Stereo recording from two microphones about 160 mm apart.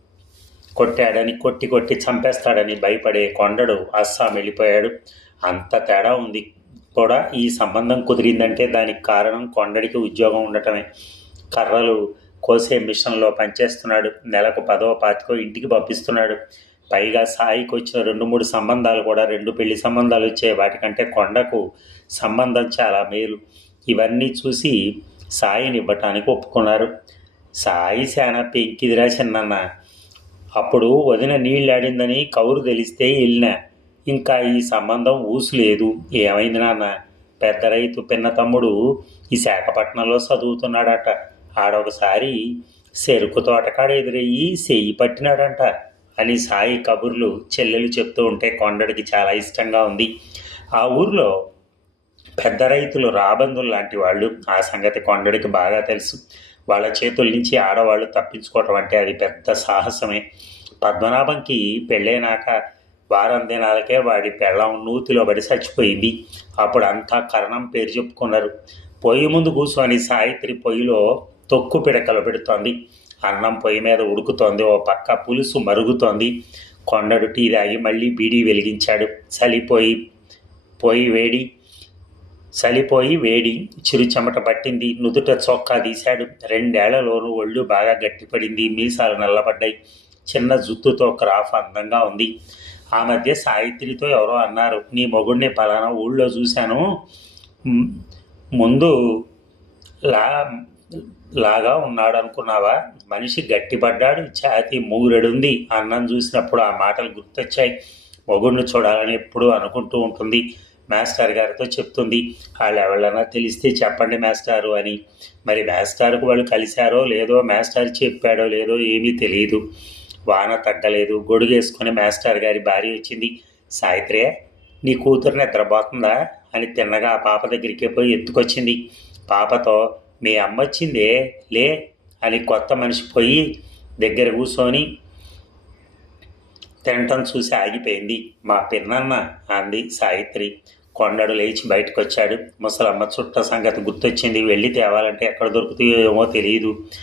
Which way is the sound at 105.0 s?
40° right (ahead or behind).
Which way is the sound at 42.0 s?
45° right (ahead or behind).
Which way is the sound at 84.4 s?
40° right (ahead or behind).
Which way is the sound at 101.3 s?
45° right (ahead or behind).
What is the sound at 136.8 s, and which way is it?
Speech, 40° right (ahead or behind).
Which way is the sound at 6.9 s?
45° right (ahead or behind).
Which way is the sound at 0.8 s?
50° right (ahead or behind).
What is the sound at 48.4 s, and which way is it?
Speech, 55° right (ahead or behind).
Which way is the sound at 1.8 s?
60° right (ahead or behind).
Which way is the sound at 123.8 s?
45° right (ahead or behind).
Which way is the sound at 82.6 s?
40° right (ahead or behind).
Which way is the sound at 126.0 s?
45° right (ahead or behind).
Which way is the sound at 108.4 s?
45° right (ahead or behind).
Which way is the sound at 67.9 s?
35° right (ahead or behind).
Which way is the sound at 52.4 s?
40° right (ahead or behind).